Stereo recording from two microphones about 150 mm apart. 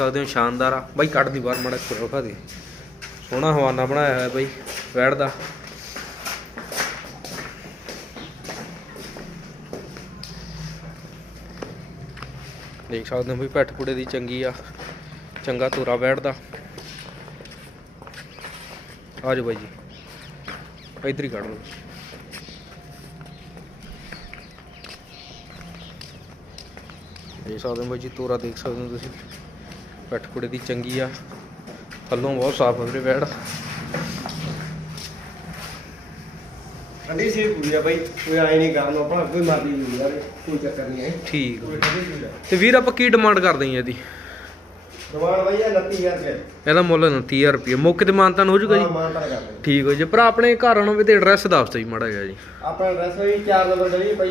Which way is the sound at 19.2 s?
5° right (ahead or behind).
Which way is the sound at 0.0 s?
Centre (ahead or behind).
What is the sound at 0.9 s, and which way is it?
Speech, 15° right (ahead or behind).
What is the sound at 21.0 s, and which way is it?
Speech, 15° right (ahead or behind).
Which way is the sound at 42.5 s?
10° right (ahead or behind).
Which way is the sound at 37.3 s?
75° right (ahead or behind).